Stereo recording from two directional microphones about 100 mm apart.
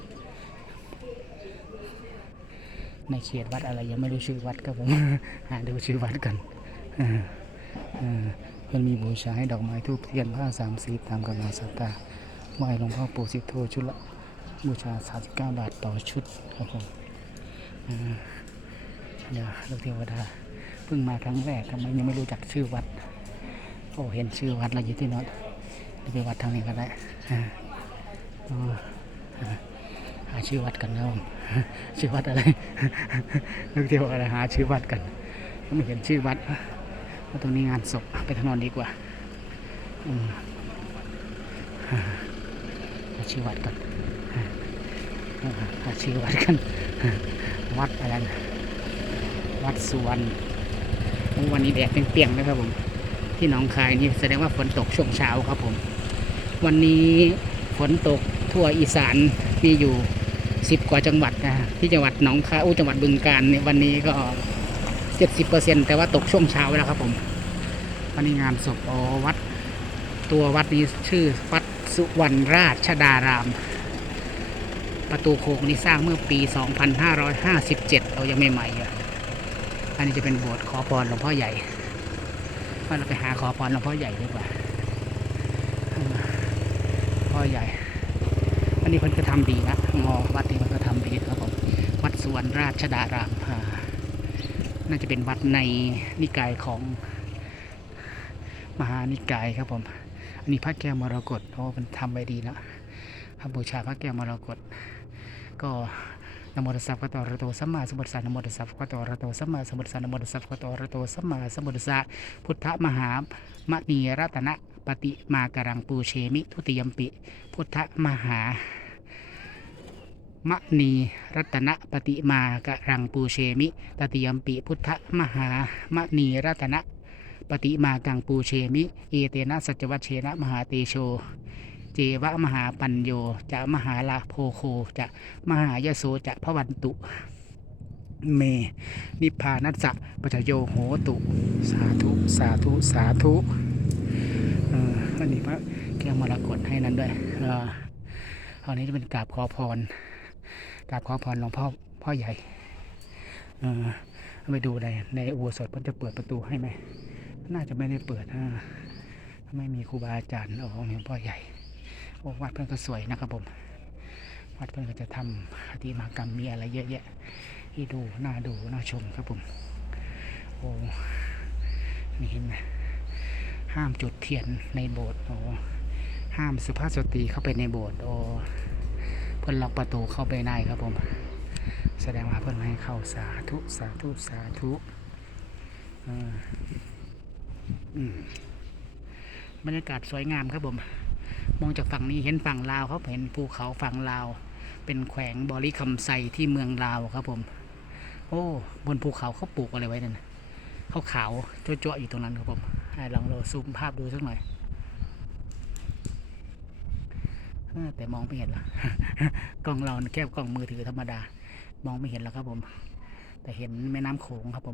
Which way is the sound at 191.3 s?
5° left (ahead or behind).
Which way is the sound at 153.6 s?
40° right (ahead or behind).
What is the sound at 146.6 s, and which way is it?
Speech, 25° right (ahead or behind).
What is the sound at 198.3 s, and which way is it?
Speech, 30° left (ahead or behind).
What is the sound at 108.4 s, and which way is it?
Speech, 35° left (ahead or behind).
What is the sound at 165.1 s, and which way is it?
Speech, 5° left (ahead or behind).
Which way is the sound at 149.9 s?
15° right (ahead or behind).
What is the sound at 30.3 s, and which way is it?
Speech, 55° right (ahead or behind).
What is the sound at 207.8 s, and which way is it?
Speech, 15° left (ahead or behind).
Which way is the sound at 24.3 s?
30° right (ahead or behind).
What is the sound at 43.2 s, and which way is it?
Speech, 70° right (ahead or behind).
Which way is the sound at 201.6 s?
30° left (ahead or behind).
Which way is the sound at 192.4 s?
25° left (ahead or behind).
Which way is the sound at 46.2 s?
25° right (ahead or behind).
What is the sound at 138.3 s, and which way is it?
Speech, 35° left (ahead or behind).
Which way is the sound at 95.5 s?
30° left (ahead or behind).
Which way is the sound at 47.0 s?
40° right (ahead or behind).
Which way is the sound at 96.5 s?
10° left (ahead or behind).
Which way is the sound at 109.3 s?
20° left (ahead or behind).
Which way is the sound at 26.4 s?
30° right (ahead or behind).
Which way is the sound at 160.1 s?
5° right (ahead or behind).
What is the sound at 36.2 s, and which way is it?
Speech, centre (ahead or behind).